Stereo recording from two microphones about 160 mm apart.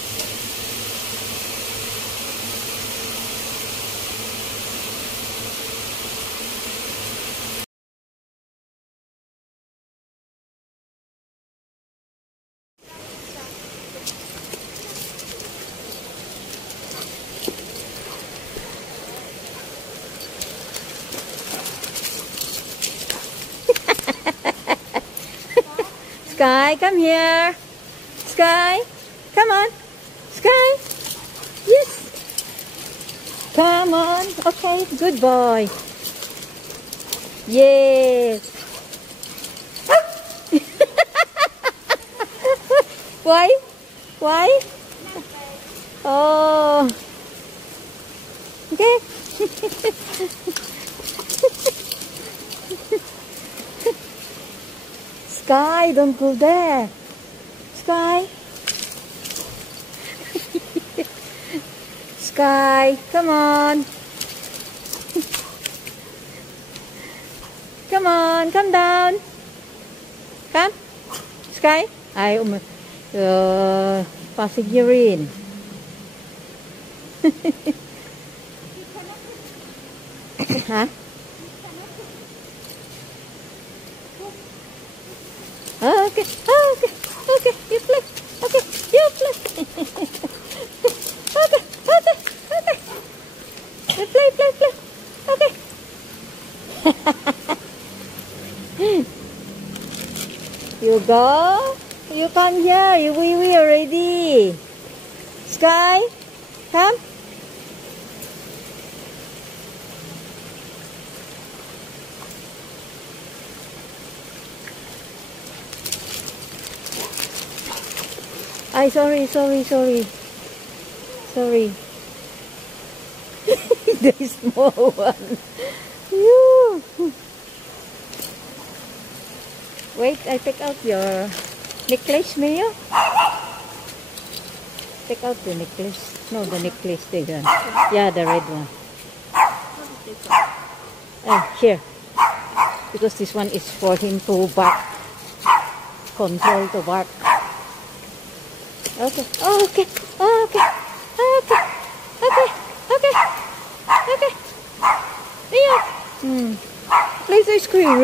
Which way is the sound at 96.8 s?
15° right (ahead or behind).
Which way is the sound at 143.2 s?
Centre (ahead or behind).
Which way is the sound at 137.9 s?
5° right (ahead or behind).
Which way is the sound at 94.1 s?
15° right (ahead or behind).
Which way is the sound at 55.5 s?
15° right (ahead or behind).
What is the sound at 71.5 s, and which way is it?
A woman's voice, 10° right (ahead or behind).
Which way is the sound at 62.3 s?
15° right (ahead or behind).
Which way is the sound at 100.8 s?
20° right (ahead or behind).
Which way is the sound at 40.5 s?
5° right (ahead or behind).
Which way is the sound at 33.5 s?
20° right (ahead or behind).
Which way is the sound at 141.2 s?
Centre (ahead or behind).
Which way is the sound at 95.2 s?
15° right (ahead or behind).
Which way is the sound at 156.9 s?
5° left (ahead or behind).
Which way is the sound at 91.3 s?
20° right (ahead or behind).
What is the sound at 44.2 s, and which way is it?
Speech, 15° right (ahead or behind).